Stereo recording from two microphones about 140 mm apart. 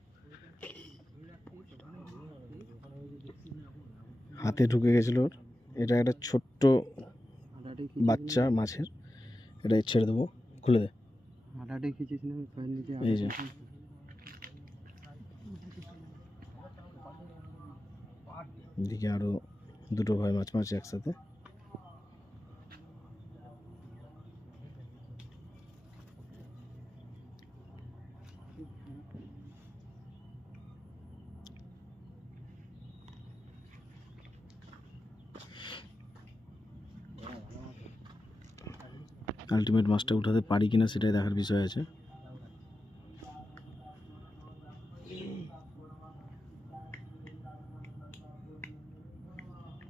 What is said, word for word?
হাতে ঢুকে গেছিল। এটা একটা ছোট্ট বাচ্চা মাছের, এটা ছেড়ে দেবো, খুলে দে। এই যে এদিকে আরো দুটো ভাই মাছ মাছ একসাথে। আলটিমেট মাছটা উঠাতে পারি কিনা সেটাই দেখার বিষয় আছে।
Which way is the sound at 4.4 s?
20° left (ahead or behind).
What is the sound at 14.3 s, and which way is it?
Coin, 90° right.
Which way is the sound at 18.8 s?
25° left (ahead or behind).